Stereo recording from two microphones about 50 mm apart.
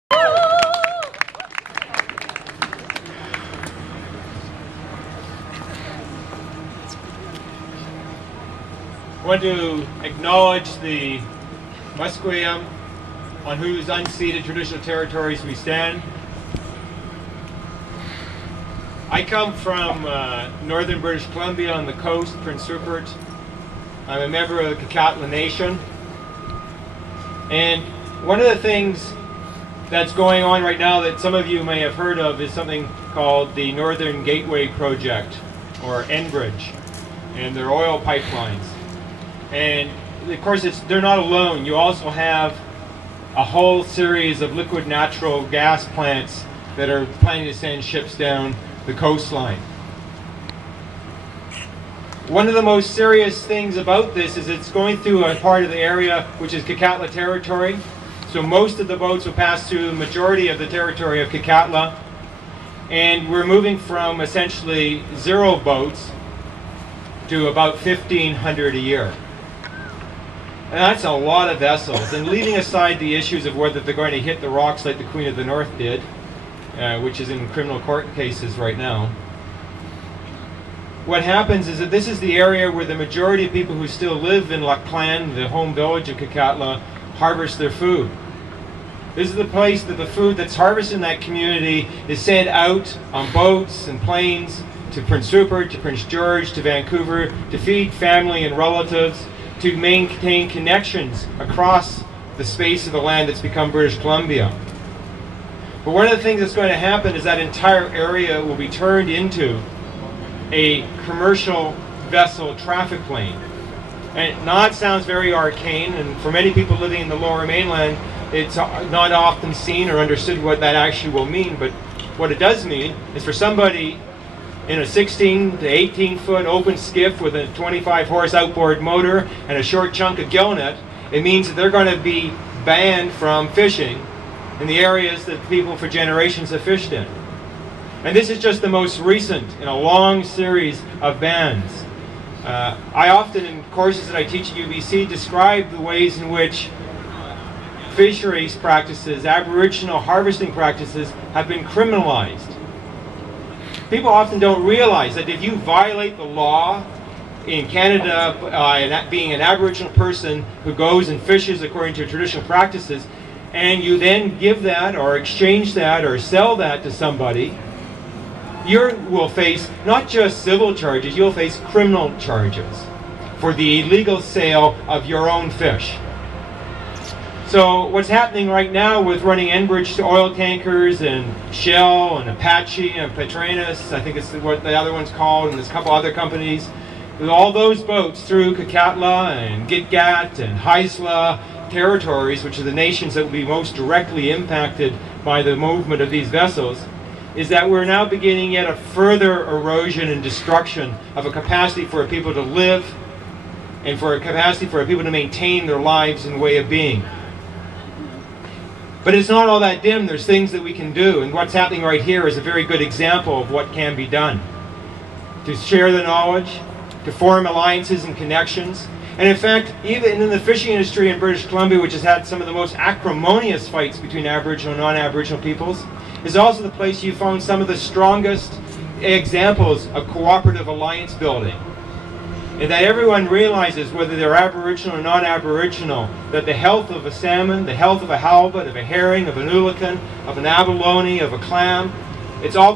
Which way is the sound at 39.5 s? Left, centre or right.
Centre.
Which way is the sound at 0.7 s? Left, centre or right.
Right.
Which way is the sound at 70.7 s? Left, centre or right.
Centre.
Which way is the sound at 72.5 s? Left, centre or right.
Centre.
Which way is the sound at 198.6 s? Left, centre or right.
Centre.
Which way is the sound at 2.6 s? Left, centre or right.
Right.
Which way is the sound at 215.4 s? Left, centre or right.
Centre.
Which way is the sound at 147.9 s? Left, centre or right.
Centre.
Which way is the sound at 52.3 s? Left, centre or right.
Centre.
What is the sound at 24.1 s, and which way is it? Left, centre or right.
A man's voice, centre.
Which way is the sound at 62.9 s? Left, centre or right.
Centre.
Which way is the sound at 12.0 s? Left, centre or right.
Centre.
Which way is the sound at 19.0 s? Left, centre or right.
Centre.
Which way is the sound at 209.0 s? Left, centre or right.
Centre.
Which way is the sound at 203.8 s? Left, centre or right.
Centre.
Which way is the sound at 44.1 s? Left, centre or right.
Centre.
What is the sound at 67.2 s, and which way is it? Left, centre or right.
A man's voice, centre.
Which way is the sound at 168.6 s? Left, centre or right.
Centre.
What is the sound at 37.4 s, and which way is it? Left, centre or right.
A man's voice, centre.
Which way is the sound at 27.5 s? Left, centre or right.
Centre.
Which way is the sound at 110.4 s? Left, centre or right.
Centre.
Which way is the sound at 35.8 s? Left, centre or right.
Centre.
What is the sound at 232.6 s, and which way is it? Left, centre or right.
A man's voice, centre.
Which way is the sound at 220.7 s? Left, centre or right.
Centre.